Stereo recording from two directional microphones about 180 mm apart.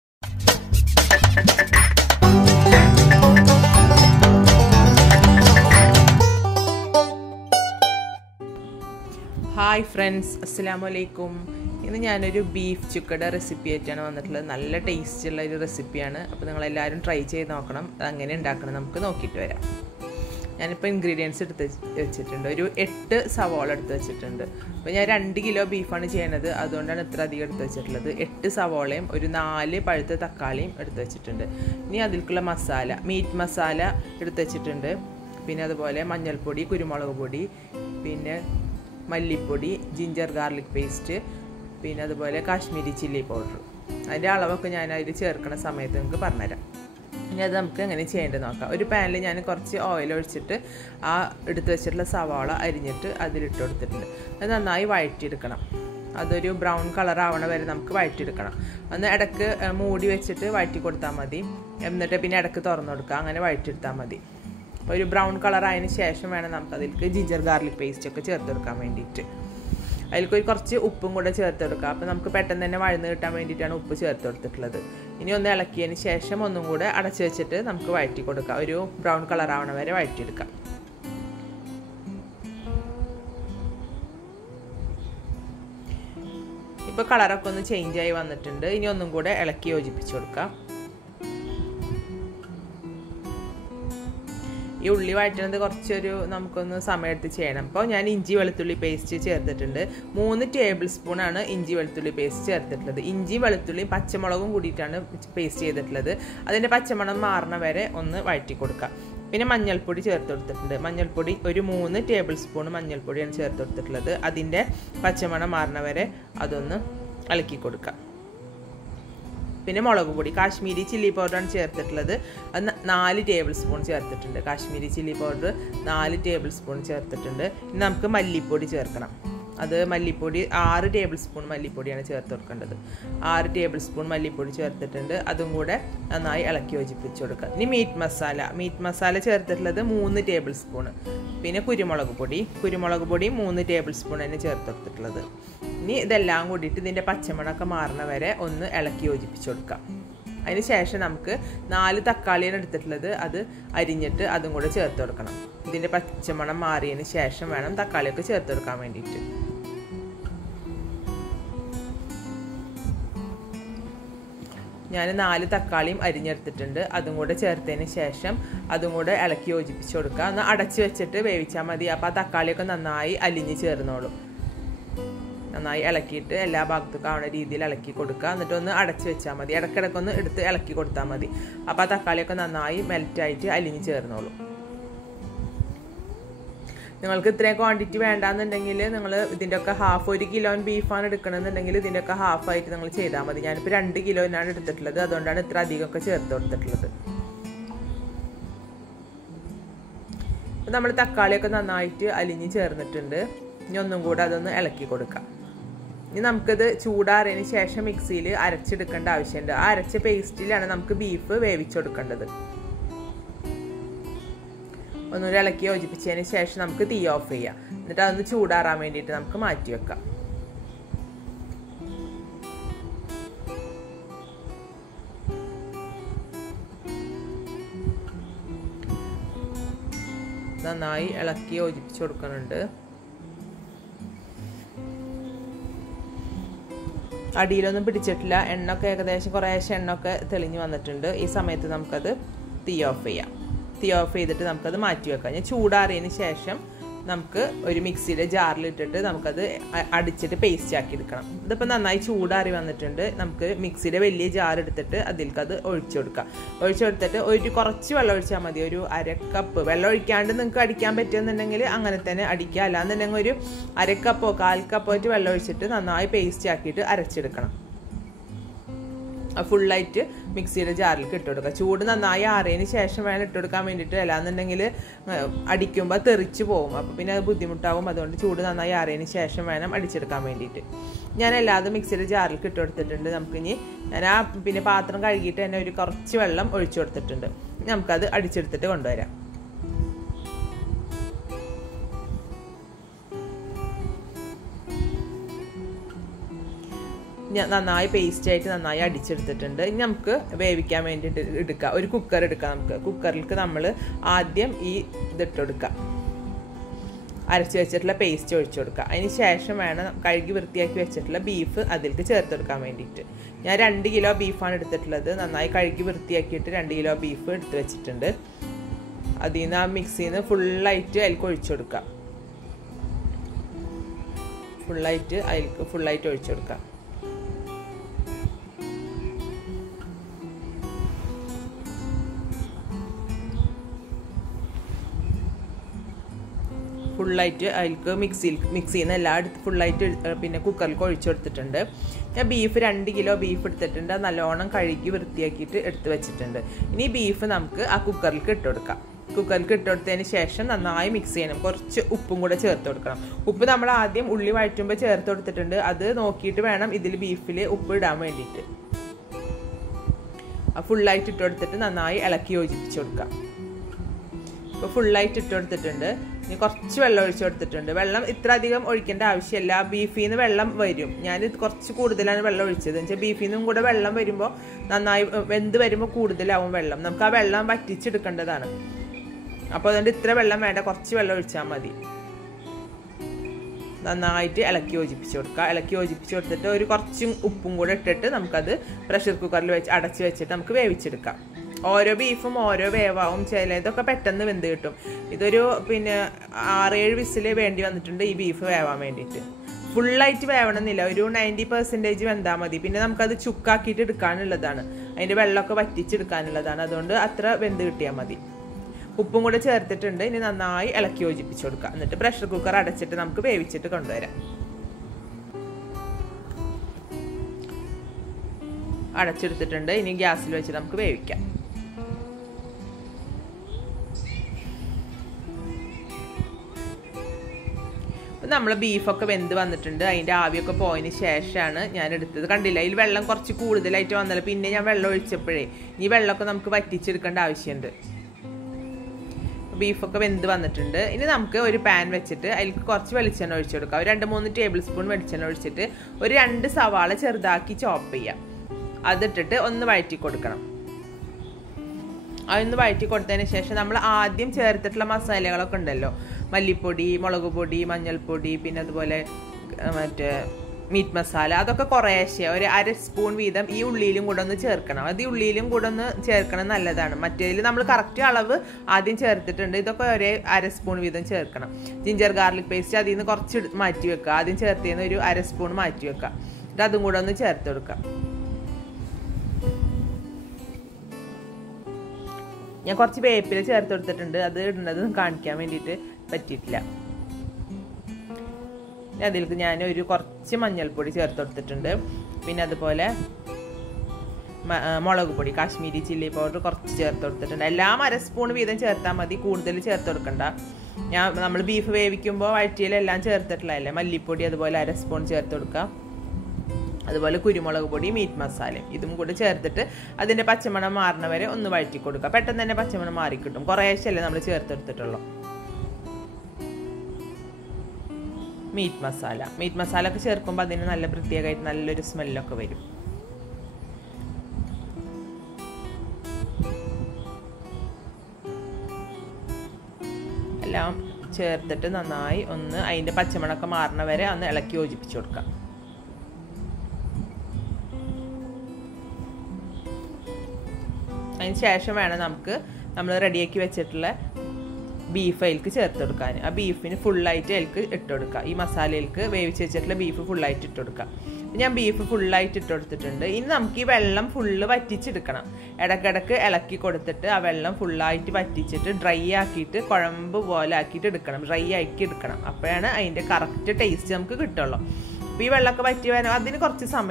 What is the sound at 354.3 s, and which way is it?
Speech, 10° left (ahead or behind).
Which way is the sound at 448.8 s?
10° left (ahead or behind).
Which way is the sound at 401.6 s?
10° left (ahead or behind).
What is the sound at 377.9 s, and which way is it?
Speech, 10° left (ahead or behind).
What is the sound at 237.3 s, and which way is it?
Speech, 10° left (ahead or behind).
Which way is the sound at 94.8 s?
5° left (ahead or behind).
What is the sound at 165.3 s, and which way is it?
A woman's voice, 10° left (ahead or behind).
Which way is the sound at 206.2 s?
10° left (ahead or behind).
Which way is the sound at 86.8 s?
5° left (ahead or behind).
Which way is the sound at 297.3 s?
15° left (ahead or behind).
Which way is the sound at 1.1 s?
Centre (ahead or behind).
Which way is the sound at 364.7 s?
10° left (ahead or behind).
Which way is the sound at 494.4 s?
10° left (ahead or behind).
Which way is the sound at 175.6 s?
10° left (ahead or behind).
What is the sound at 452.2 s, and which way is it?
Speech, 5° left (ahead or behind).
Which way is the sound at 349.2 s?
10° left (ahead or behind).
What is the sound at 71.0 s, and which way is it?
Speech, 10° left (ahead or behind).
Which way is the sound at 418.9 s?
5° left (ahead or behind).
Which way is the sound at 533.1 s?
10° left (ahead or behind).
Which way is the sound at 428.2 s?
10° left (ahead or behind).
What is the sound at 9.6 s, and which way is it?
Speech, 5° right (ahead or behind).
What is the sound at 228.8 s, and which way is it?
Music, centre (ahead or behind).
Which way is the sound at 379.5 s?
15° left (ahead or behind).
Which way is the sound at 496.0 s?
15° left (ahead or behind).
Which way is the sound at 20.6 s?
Centre (ahead or behind).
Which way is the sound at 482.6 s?
15° left (ahead or behind).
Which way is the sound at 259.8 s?
15° left (ahead or behind).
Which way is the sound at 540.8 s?
5° left (ahead or behind).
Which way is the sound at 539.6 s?
Centre (ahead or behind).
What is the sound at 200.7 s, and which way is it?
A woman's voice, 10° left (ahead or behind).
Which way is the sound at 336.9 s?
10° left (ahead or behind).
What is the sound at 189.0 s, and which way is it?
A woman's voice, 10° left (ahead or behind).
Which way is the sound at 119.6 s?
5° left (ahead or behind).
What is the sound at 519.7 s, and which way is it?
Speech, 10° left (ahead or behind).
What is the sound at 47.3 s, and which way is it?
Speech, 5° left (ahead or behind).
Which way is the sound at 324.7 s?
15° left (ahead or behind).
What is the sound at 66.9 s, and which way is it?
Speech, 10° right (ahead or behind).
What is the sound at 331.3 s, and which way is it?
Music, centre (ahead or behind).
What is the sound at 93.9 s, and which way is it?
Music, centre (ahead or behind).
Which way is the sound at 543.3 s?
10° left (ahead or behind).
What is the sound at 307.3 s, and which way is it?
Speech, 15° left (ahead or behind).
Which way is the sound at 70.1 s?
10° left (ahead or behind).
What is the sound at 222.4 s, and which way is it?
Music, centre (ahead or behind).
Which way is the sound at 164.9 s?
10° left (ahead or behind).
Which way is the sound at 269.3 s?
15° left (ahead or behind).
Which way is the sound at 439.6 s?
10° left (ahead or behind).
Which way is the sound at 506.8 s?
10° left (ahead or behind).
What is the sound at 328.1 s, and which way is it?
Music, centre (ahead or behind).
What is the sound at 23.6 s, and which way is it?
Speech, centre (ahead or behind).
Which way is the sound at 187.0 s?
10° left (ahead or behind).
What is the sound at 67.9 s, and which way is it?
Speech, centre (ahead or behind).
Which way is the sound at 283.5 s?
15° left (ahead or behind).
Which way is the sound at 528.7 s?
Centre (ahead or behind).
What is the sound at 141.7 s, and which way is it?
Speech, 5° left (ahead or behind).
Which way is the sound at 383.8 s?
10° left (ahead or behind).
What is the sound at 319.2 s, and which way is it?
Speech, 15° left (ahead or behind).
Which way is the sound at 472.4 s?
10° left (ahead or behind).